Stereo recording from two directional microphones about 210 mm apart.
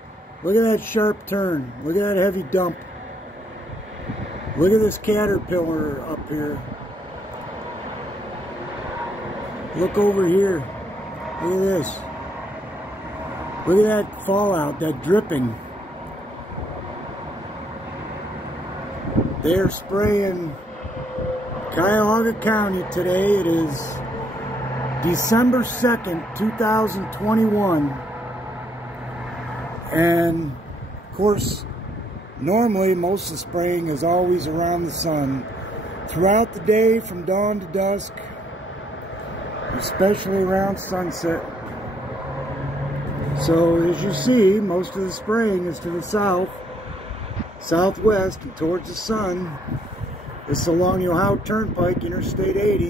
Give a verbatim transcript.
Look at that sharp turn. Look at that heavy dump. Look at this caterpillar up here. Look over here. Look at this. Look at that fallout, that dripping. They're spraying Cuyahoga County today. It is December second, two thousand twenty-one. And, of course, normally most of the spraying is always around the sun. Throughout the day, from dawn to dusk, especially around sunset. So, as you see, most of the spraying is to the south, southwest, and towards the sun. This is along the Ohio Turnpike, Interstate eighty.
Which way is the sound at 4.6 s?
10° left (ahead or behind).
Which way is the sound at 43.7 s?
5° right (ahead or behind).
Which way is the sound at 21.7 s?
5° left (ahead or behind).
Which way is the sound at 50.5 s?
Centre (ahead or behind).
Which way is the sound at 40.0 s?
15° right (ahead or behind).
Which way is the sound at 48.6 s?
10° left (ahead or behind).